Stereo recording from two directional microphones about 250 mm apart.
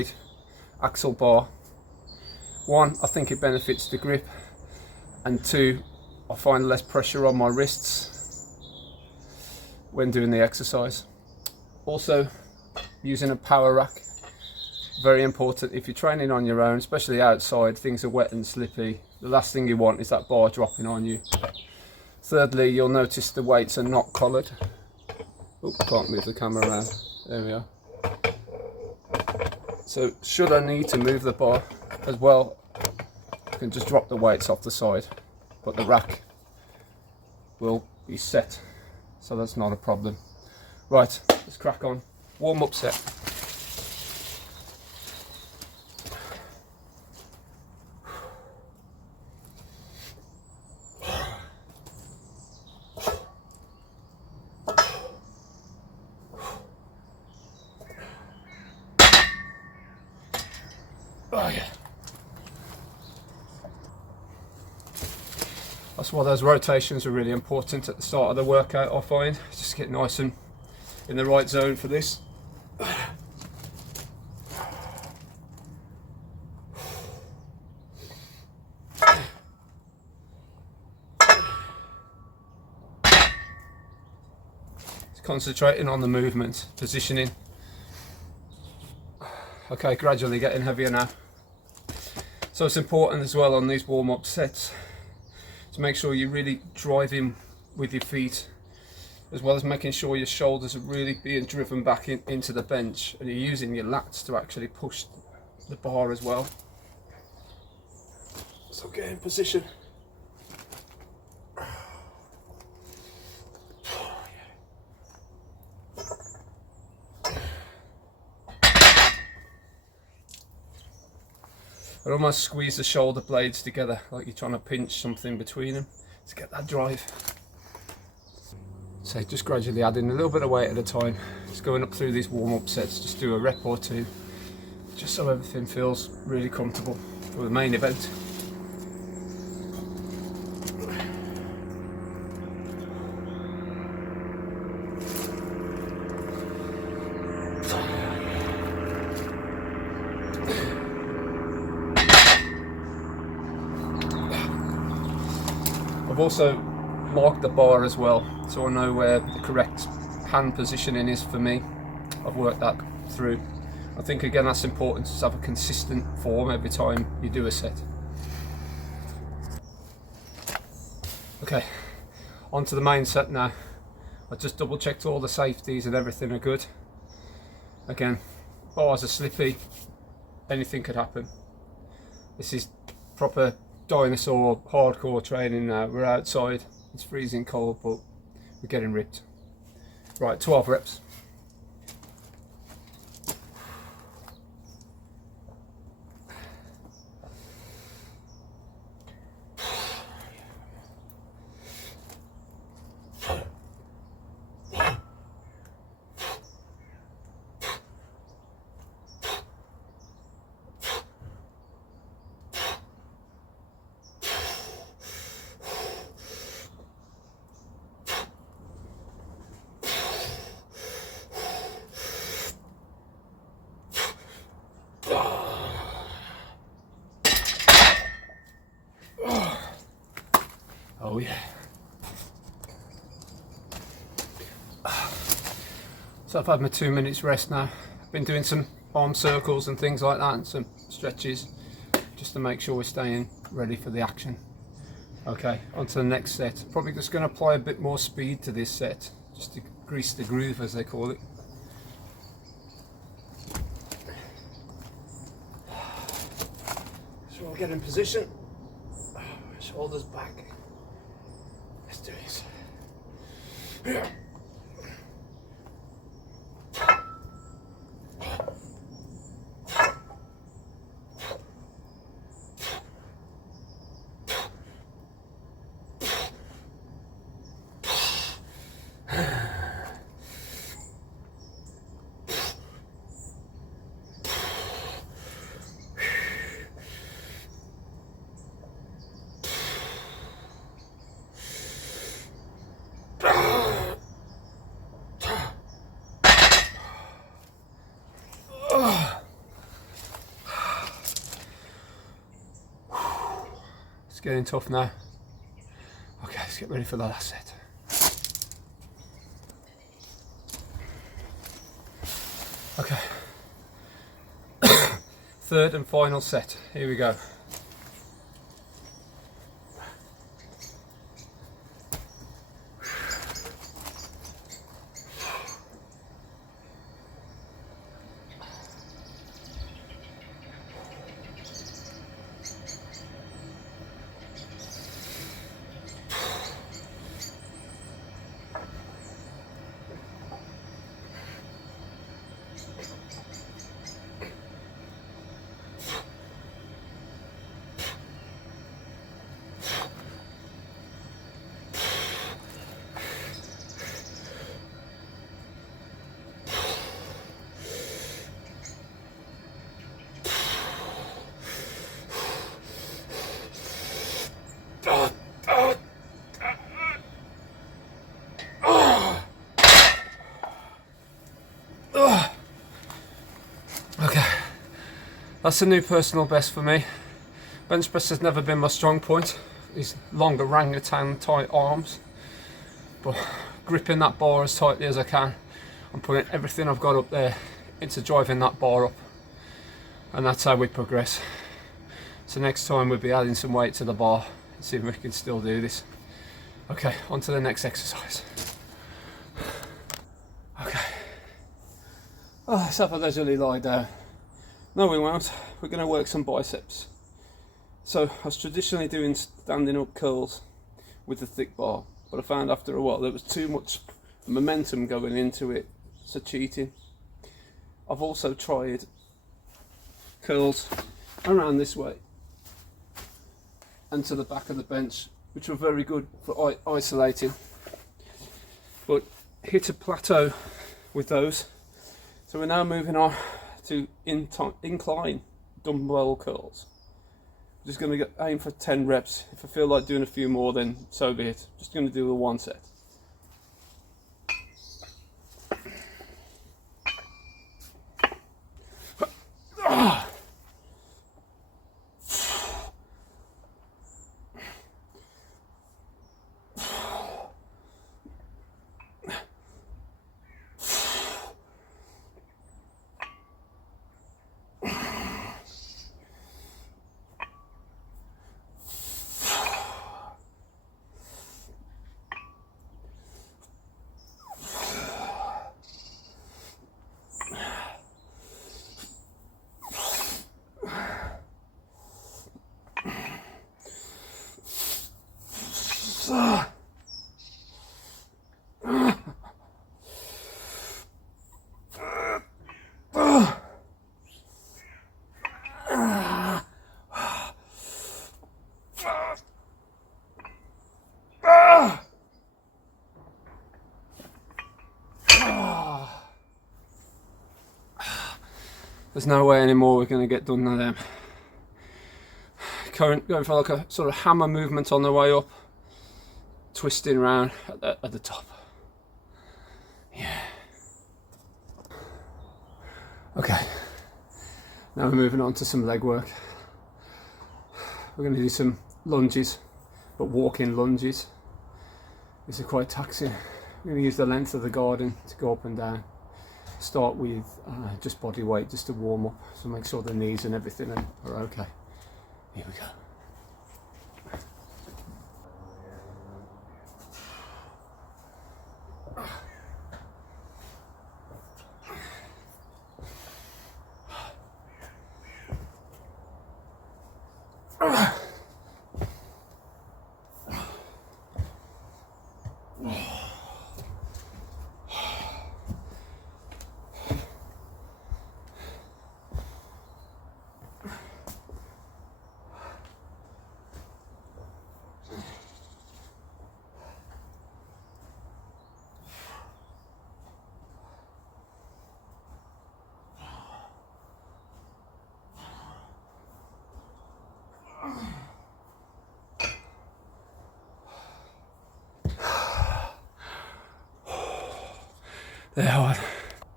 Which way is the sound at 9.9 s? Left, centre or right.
Centre.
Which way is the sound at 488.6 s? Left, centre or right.
Centre.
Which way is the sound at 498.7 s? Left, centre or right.
Centre.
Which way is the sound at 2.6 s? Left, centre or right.
Centre.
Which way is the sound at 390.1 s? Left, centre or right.
Centre.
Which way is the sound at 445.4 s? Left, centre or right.
Centre.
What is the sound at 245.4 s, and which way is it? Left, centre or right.
Speech, centre.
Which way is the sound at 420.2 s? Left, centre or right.
Centre.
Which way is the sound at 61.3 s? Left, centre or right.
Centre.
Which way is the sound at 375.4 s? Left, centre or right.
Centre.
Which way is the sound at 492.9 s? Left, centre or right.
Centre.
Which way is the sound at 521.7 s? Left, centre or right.
Centre.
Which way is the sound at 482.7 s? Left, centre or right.
Centre.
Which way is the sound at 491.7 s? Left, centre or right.
Centre.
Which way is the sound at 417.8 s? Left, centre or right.
Centre.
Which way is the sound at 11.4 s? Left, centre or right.
Centre.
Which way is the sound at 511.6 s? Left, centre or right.
Centre.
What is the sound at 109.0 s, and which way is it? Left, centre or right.
Speech, centre.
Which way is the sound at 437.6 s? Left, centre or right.
Centre.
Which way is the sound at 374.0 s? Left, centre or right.
Centre.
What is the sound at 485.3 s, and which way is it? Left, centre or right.
Snake, centre.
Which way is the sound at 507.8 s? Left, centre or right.
Centre.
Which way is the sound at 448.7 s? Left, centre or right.
Centre.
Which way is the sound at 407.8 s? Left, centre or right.
Centre.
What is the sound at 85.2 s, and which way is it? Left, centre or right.
Speech, centre.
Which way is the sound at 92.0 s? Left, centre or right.
Centre.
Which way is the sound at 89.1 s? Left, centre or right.
Centre.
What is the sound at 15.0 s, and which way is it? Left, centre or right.
Speech, centre.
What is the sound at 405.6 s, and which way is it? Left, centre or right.
Speech, centre.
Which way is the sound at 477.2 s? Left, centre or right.
Centre.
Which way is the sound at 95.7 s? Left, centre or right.
Centre.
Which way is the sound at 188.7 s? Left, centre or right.
Centre.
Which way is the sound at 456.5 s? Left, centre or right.
Centre.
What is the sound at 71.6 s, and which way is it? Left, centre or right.
Speech, centre.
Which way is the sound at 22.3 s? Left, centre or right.
Centre.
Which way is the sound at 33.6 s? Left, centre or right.
Centre.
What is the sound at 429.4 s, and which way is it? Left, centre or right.
Speech, centre.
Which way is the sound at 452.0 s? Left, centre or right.
Centre.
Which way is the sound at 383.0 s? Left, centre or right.
Centre.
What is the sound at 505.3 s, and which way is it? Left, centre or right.
Sigh, centre.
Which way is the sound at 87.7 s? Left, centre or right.
Centre.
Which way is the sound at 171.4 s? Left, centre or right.
Centre.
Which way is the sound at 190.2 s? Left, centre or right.
Centre.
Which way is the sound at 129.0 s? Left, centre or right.
Centre.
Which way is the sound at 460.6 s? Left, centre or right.
Centre.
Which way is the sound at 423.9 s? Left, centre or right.
Centre.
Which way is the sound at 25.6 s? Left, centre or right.
Right.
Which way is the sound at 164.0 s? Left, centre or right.
Centre.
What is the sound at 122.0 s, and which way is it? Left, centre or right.
Speech, centre.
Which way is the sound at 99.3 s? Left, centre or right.
Centre.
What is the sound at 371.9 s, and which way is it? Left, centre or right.
Gasp, centre.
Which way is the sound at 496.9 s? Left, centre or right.
Centre.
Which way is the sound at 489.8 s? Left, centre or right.
Centre.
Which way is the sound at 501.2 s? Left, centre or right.
Centre.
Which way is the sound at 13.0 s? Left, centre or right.
Centre.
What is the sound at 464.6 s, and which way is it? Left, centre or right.
Gasp, centre.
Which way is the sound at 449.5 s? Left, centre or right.
Centre.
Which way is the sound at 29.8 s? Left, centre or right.
Centre.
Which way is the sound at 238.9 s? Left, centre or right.
Centre.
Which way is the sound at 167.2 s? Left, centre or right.
Centre.